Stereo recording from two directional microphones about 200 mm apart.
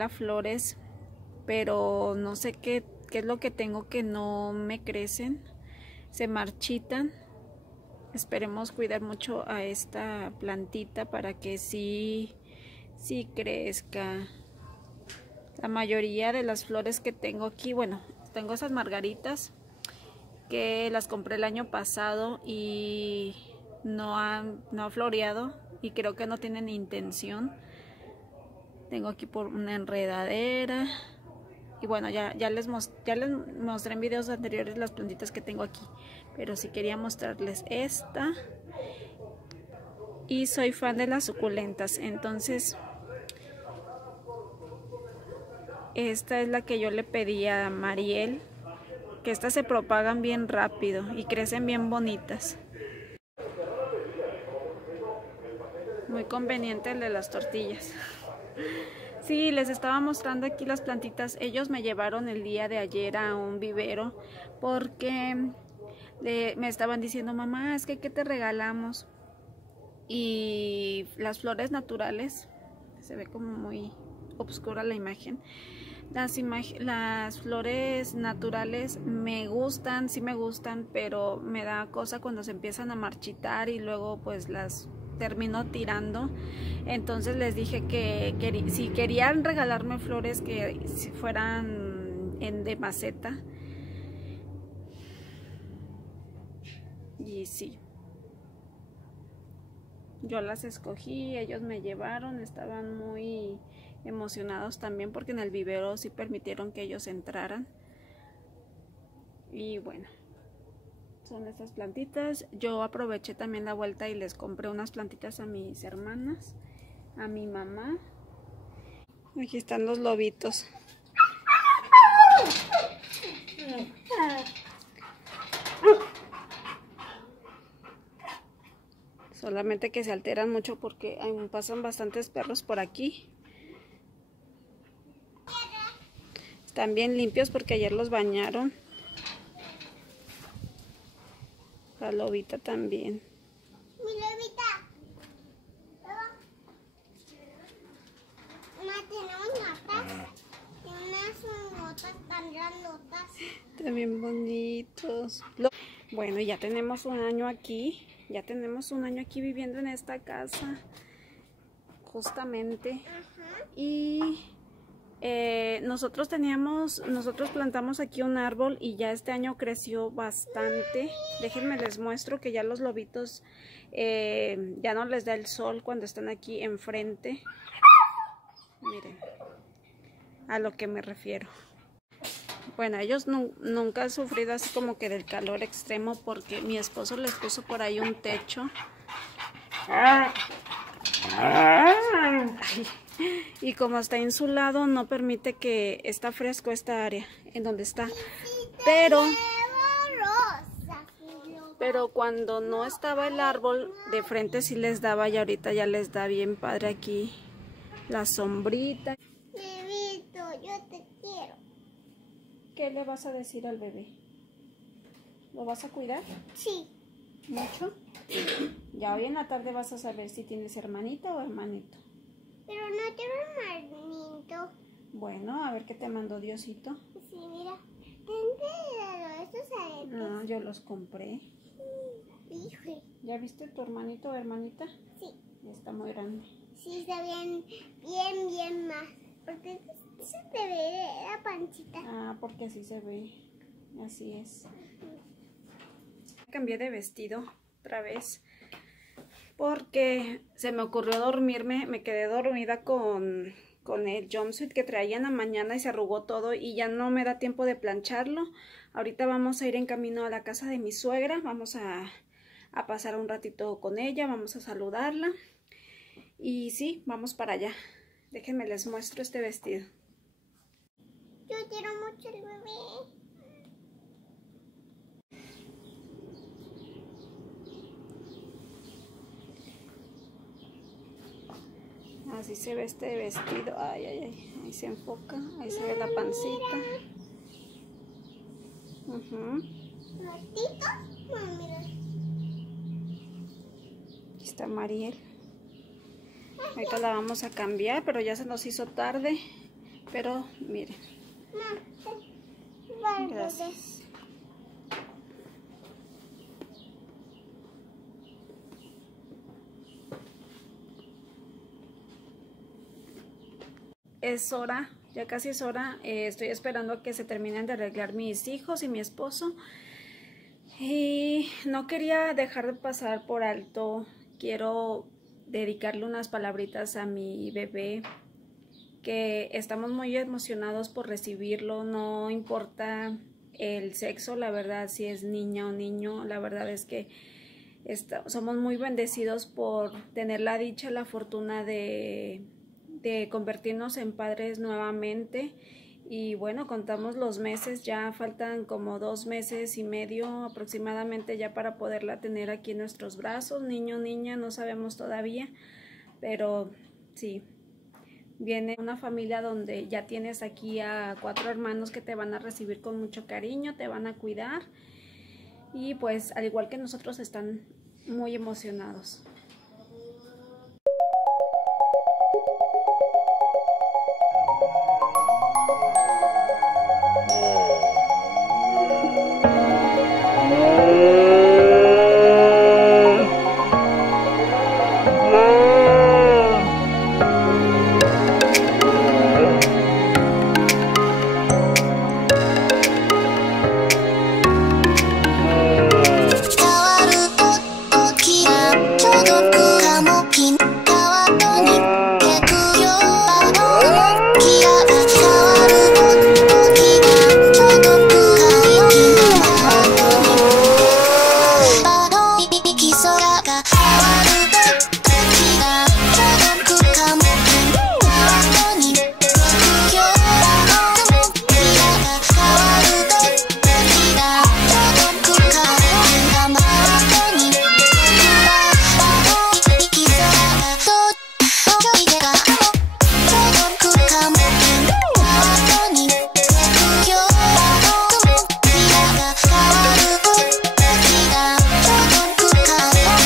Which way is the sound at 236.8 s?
Centre (ahead or behind).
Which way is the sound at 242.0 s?
20° left (ahead or behind).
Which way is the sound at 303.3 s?
5° left (ahead or behind).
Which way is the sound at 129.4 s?
5° right (ahead or behind).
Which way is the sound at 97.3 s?
Centre (ahead or behind).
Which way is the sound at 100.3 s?
5° right (ahead or behind).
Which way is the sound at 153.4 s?
Centre (ahead or behind).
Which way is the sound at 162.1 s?
10° right (ahead or behind).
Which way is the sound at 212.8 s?
20° left (ahead or behind).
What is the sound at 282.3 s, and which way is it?
Speech, centre (ahead or behind).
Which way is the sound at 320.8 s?
Centre (ahead or behind).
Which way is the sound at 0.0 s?
Centre (ahead or behind).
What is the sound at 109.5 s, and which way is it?
A woman's voice, 5° left (ahead or behind).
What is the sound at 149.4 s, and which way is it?
Children playing, 25° right (ahead or behind).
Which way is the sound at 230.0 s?
15° left (ahead or behind).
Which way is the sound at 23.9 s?
5° right (ahead or behind).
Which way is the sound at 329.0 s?
Centre (ahead or behind).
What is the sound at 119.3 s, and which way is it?
Turkey, 5° right (ahead or behind).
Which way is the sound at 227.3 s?
5° right (ahead or behind).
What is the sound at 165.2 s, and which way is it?
Speech, centre (ahead or behind).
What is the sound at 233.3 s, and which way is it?
A woman's voice, 20° left (ahead or behind).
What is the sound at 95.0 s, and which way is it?
Snort, centre (ahead or behind).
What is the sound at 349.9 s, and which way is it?
A woman's voice, centre (ahead or behind).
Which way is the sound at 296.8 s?
5° left (ahead or behind).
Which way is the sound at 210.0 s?
5° left (ahead or behind).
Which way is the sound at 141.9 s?
Centre (ahead or behind).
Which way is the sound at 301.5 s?
10° right (ahead or behind).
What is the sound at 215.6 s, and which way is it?
A woman's voice, 15° left (ahead or behind).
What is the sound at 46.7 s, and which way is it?
A woman's voice, centre (ahead or behind).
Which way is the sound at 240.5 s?
5° left (ahead or behind).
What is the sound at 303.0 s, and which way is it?
Child singing, 10° right (ahead or behind).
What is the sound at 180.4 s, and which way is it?
Speech, centre (ahead or behind).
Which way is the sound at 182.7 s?
Centre (ahead or behind).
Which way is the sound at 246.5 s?
Centre (ahead or behind).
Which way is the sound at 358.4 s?
Centre (ahead or behind).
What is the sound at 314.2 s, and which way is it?
A woman's voice, centre (ahead or behind).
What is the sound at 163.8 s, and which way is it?
Child singing, 10° right (ahead or behind).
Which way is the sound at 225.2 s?
15° left (ahead or behind).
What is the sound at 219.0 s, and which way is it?
A woman's voice, 20° left (ahead or behind).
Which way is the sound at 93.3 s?
Centre (ahead or behind).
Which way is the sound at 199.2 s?
30° right (ahead or behind).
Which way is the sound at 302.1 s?
5° right (ahead or behind).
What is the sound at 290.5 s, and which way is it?
A child's voice, 25° left (ahead or behind).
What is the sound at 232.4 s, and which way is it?
A child's voice, 5° right (ahead or behind).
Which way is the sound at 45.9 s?
Centre (ahead or behind).